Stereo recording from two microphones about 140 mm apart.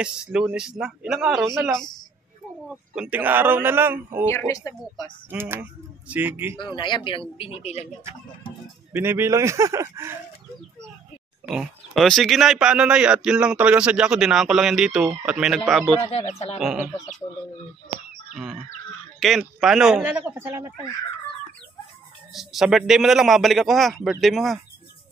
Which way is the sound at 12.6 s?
5° right (ahead or behind).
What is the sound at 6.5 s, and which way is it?
Speech, 35° left (ahead or behind).